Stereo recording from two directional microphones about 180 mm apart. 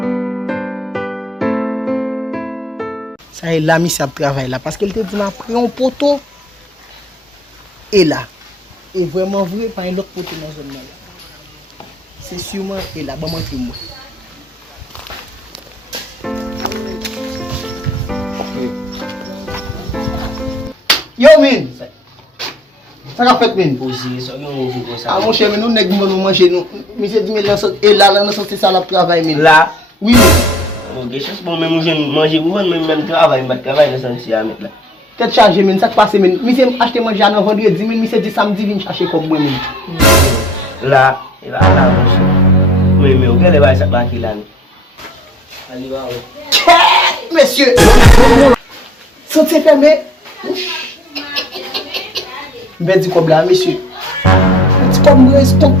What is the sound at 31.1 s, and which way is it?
A man's voice, centre (ahead or behind).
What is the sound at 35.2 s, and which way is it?
Speech, 10° right (ahead or behind).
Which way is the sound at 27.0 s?
Centre (ahead or behind).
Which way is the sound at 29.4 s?
10° left (ahead or behind).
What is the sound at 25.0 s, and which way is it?
Speech, 15° right (ahead or behind).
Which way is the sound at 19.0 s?
Centre (ahead or behind).